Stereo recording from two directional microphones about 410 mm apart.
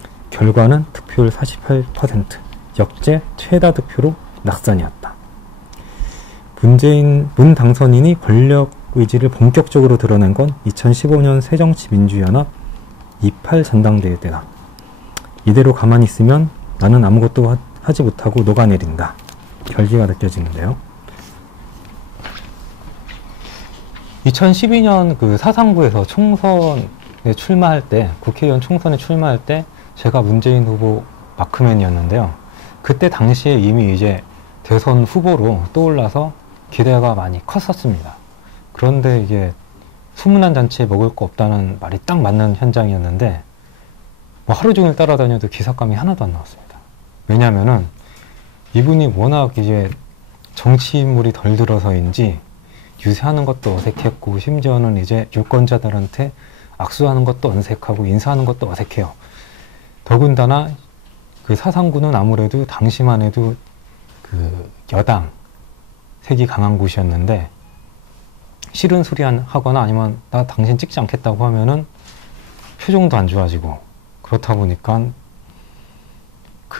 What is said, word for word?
결과는 득표율 사십팔 퍼센트, 역대 최다 득표로 낙선이었다. 문재인 문 당선인이 권력 의지를 본격적으로 드러낸 건 이천십오 년 새정치민주연합 이십팔 전당대회 때다. 이대로 가만히 있으면 나는 아무것도 하, 하지 못하고 녹아내린다. 결기가 느껴지는데요. 이천십이 년 그 사상구에서 총선에 출마할 때, 국회의원 총선에 출마할 때 제가 문재인 후보 마크맨이었는데요. 그때 당시에 이미 이제 대선 후보로 떠올라서 기대가 많이 컸었습니다. 그런데 이게 소문난 잔치에 먹을 거 없다는 말이 딱 맞는 현장이었는데 뭐 하루 종일 따라다녀도 기사감이 하나도 안 나왔습니다. 왜냐면은 이분이 워낙 이제 정치인물이 덜 들어서인지 유세하는 것도 어색했고, 심지어는 이제 유권자들한테 악수하는 것도 어색하고 인사하는 것도 어색해요. 더군다나 그 사상구는 아무래도 당시만 해도 그 여당 색이 강한 곳이었는데, 싫은 소리 하거나 아니면 나 당신 찍지 않겠다고 하면은 표정도 안 좋아지고, 그렇다 보니까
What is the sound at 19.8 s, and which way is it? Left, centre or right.
Speech, right.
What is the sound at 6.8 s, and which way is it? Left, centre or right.
Speech, right.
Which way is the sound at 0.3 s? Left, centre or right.
Right.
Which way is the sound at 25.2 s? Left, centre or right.
Left.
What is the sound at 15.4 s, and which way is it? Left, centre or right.
Speech, right.